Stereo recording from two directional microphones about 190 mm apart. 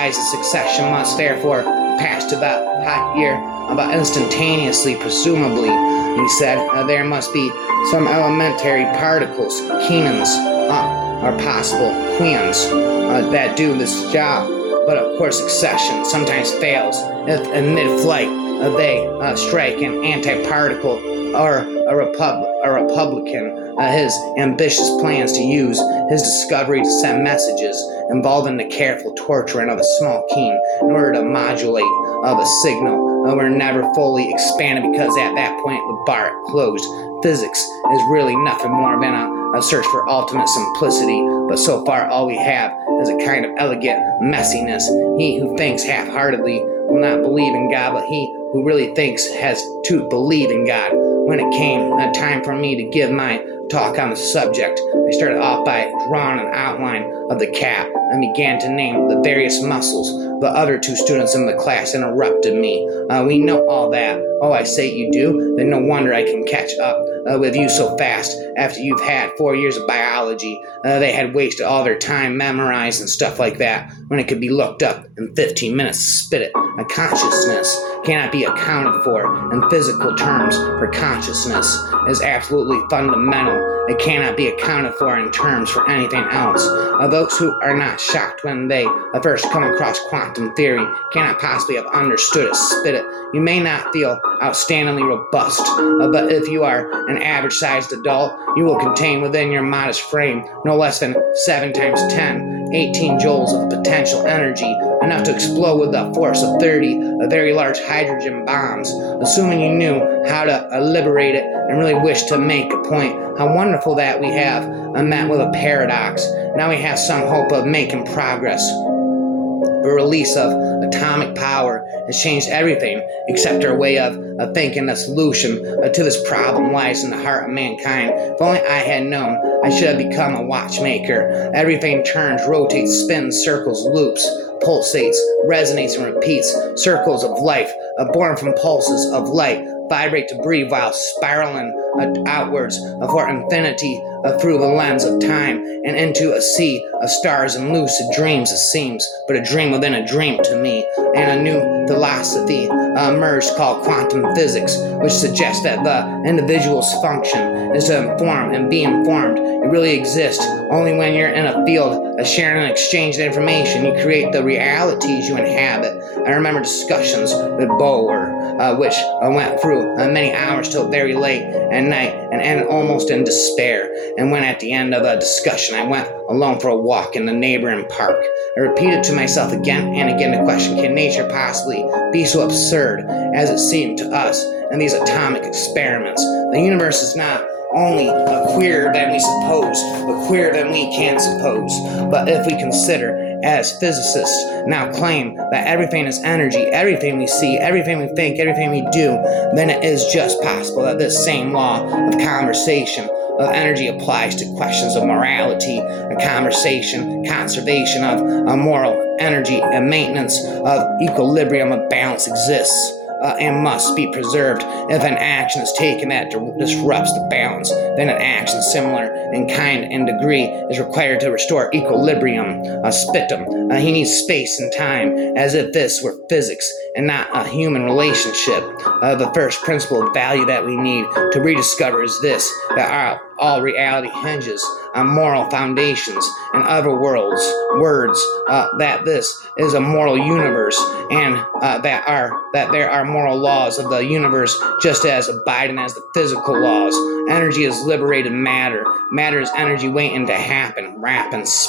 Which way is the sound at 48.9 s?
50° left (ahead or behind).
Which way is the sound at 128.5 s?
50° left (ahead or behind).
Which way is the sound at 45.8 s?
50° left (ahead or behind).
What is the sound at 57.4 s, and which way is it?
Speech, 50° left (ahead or behind).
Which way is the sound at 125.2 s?
45° left (ahead or behind).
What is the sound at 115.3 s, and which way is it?
Speech, 50° left (ahead or behind).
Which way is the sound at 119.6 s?
50° left (ahead or behind).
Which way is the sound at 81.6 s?
45° left (ahead or behind).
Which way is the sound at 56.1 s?
35° left (ahead or behind).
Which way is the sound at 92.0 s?
50° left (ahead or behind).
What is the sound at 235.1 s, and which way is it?
Speech, 45° left (ahead or behind).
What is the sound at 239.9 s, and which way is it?
Speech, 45° left (ahead or behind).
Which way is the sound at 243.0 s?
40° left (ahead or behind).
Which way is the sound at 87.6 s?
50° left (ahead or behind).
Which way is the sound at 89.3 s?
50° left (ahead or behind).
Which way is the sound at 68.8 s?
50° left (ahead or behind).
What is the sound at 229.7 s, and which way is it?
Speech, 55° left (ahead or behind).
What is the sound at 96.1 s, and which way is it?
Speech, 50° left (ahead or behind).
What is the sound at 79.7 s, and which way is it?
Speech, 45° left (ahead or behind).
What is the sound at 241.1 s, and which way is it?
Speech, 5° left (ahead or behind).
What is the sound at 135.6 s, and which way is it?
Speech, 50° left (ahead or behind).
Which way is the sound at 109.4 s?
45° left (ahead or behind).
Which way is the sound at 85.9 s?
50° left (ahead or behind).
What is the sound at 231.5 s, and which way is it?
Speech, 50° left (ahead or behind).